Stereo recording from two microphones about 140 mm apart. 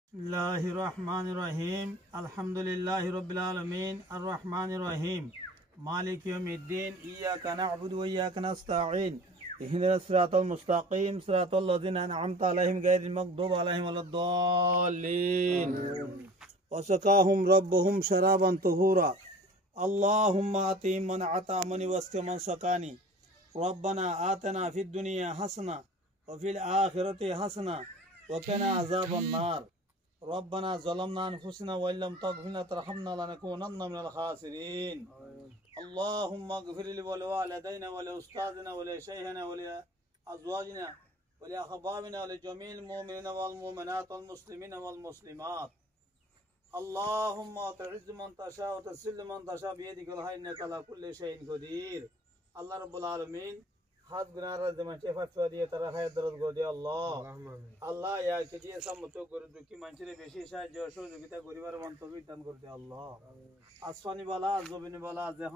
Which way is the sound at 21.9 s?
55° right (ahead or behind).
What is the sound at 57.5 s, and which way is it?
A man's voice, 20° right (ahead or behind).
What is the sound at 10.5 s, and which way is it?
Speech, 60° right (ahead or behind).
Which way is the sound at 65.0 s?
15° right (ahead or behind).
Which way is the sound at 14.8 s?
65° right (ahead or behind).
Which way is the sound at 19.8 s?
65° right (ahead or behind).